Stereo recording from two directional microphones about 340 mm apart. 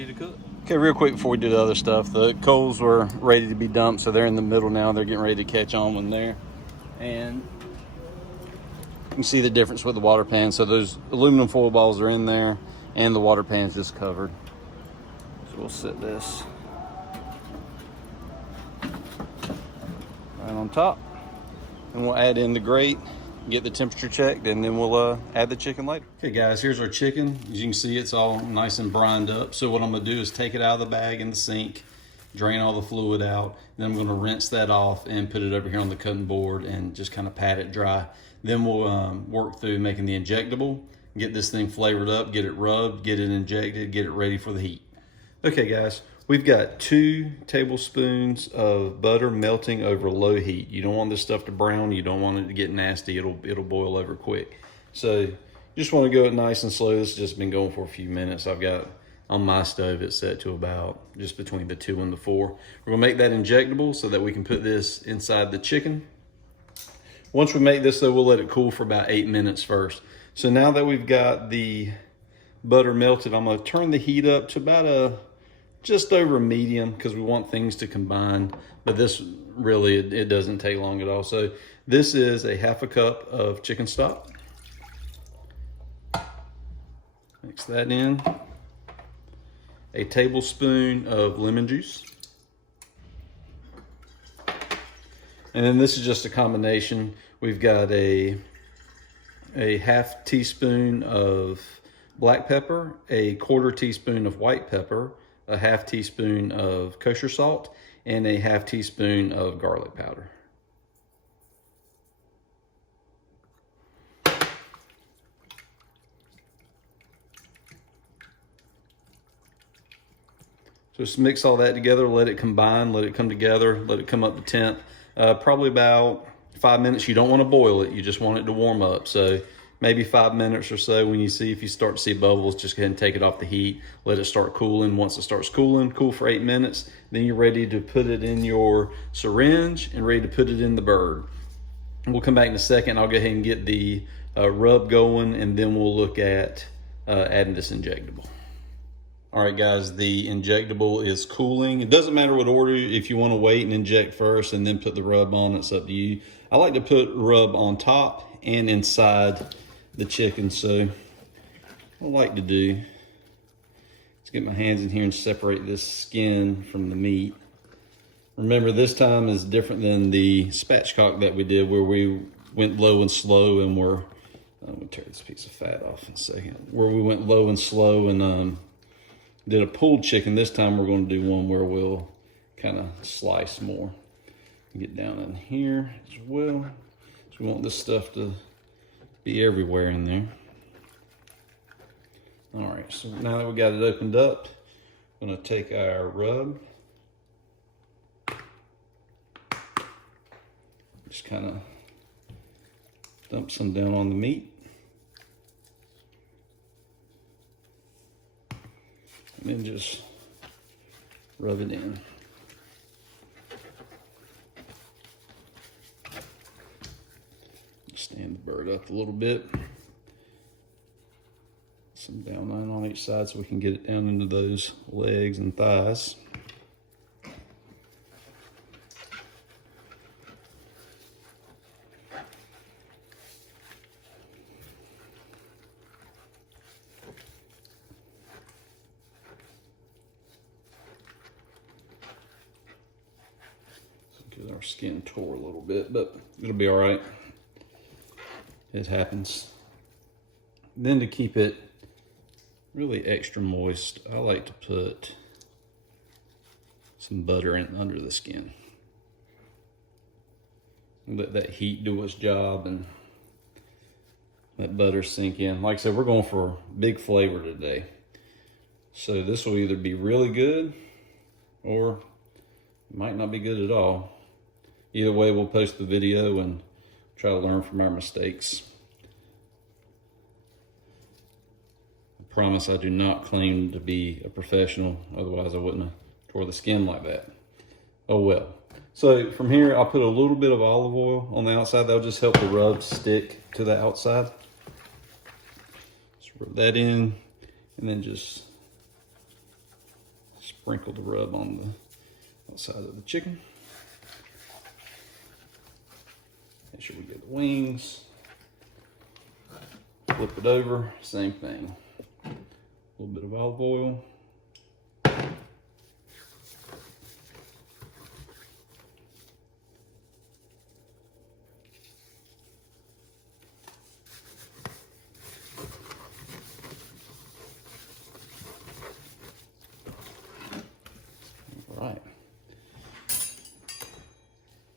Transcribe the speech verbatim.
Ready to cook. Okay, real quick before we do the other stuff, the coals were ready to be dumped, so they're in the middle now. They're getting ready to catch on when there. And you can see the difference with the water pan. So those aluminum foil balls are in there, and the water pan is just covered. So we'll set this right on top, and we'll add in the grate, get the temperature checked, and then we'll uh, add the chicken later. Okay guys, here's our chicken. As you can see, it's all nice and brined up. So what I'm gonna do is take it out of the bag in the sink, drain all the fluid out, then I'm gonna rinse that off and put it over here on the cutting board and just kind of pat it dry. Then we'll um, work through making the injectable, get this thing flavored up, get it rubbed, get it injected, get it ready for the heat. Okay guys, we've got two tablespoons of butter melting over low heat. You don't want this stuff to brown. You don't want it to get nasty. It'll, it'll boil over quick. So you just want to go nice and slow. This has just been going for a few minutes. I've got on my stove, it's set to about just between the two and the four. We're gonna make that injectable so that we can put this inside the chicken. Once we make this though, we'll let it cool for about eight minutes first. So now that we've got the butter melted, I'm gonna turn the heat up to about a just over medium because we want things to combine, but this really, it, it doesn't take long at all. So this is a half a cup of chicken stock. Mix that in. A tablespoon of lemon juice. And then this is just a combination. We've got a, a half teaspoon of black pepper, a quarter teaspoon of white pepper, a half teaspoon of kosher salt, and a half teaspoon of garlic powder. Just mix all that together, let it combine, let it come together, let it come up to temp. Uh, probably about five minutes. You don't want to boil it, you just want it to warm up. So maybe five minutes or so. When you see, if you start to see bubbles, just go ahead and take it off the heat. Let it start cooling. Once it starts cooling, cool for eight minutes. Then you're ready to put it in your syringe and ready to put it in the bird. We'll come back in a second. I'll go ahead and get the uh, rub going, and then we'll look at uh, adding this injectable. All right, guys, the injectable is cooling. It doesn't matter what order. If you want to wait and inject first and then put the rub on, it's up to you. I like to put rub on top and inside the chicken. So what I like to do is get my hands in here and separate this skin from the meat. Remember, this time is different than the spatchcock that we did, where we went low and slow and we're, I'm gonna tear this piece of fat off in a second, where we went low and slow and um, Did a pulled chicken. This time we're going to do one where we'll kind of slice more. Get down in here as well. So we want this stuff to be everywhere in there. All right, so now that we got it opened up, I'm gonna take our rub. Just kind of dump some down on the meat. And then just rub it in. Stand the bird up a little bit. Some down line on each side so we can get it down into those legs and thighs. Get our skin tore a little bit, but it'll be all right. It happens. Then to keep it really extra moist, I like to put some butter in under the skin. Let that heat do its job and let butter sink in. Like I said, we're going for big flavor today. So this will either be really good or it might not be good at all. Either way, we'll post the video and try to learn from our mistakes. I promise I do not claim to be a professional, otherwise I wouldn't have tore the skin like that. Oh well. So from here, I'll put a little bit of olive oil on the outside. That'll just help the rub stick to the outside. Just rub that in and then just sprinkle the rub on the outside of the chicken. Make sure we get the wings. Flip it over, same thing. A little bit of olive oil. All right.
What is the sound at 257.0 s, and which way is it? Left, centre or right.
Speech, right.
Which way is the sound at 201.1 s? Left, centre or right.
Right.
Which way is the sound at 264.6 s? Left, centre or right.
Centre.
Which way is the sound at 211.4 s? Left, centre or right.
Centre.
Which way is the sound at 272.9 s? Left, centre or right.
Centre.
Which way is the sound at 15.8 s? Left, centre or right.
Centre.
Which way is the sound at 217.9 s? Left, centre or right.
Right.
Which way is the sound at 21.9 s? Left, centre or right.
Centre.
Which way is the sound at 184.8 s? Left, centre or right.
Centre.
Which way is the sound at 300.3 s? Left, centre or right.
Centre.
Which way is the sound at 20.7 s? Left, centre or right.
Centre.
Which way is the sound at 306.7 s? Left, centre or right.
Centre.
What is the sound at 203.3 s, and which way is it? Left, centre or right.
Speech, centre.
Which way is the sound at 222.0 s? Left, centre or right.
Right.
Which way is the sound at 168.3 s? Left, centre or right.
Centre.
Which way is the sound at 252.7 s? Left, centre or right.
Right.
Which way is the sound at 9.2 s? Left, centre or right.
Centre.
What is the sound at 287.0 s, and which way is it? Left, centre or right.
Burping, centre.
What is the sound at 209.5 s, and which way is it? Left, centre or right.
Speech, centre.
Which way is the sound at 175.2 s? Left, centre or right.
Centre.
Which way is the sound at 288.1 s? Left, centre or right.
Centre.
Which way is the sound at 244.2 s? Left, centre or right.
Centre.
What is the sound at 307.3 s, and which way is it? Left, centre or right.
Speech, centre.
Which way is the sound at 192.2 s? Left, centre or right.
Centre.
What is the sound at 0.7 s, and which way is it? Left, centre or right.
Speech, centre.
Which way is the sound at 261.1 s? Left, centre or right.
Centre.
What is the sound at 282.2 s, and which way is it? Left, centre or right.
Speech, right.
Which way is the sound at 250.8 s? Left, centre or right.
Centre.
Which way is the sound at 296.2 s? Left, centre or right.
Centre.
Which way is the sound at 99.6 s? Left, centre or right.
Left.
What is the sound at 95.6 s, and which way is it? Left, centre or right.
Speech, centre.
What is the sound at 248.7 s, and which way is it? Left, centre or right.
Speech, centre.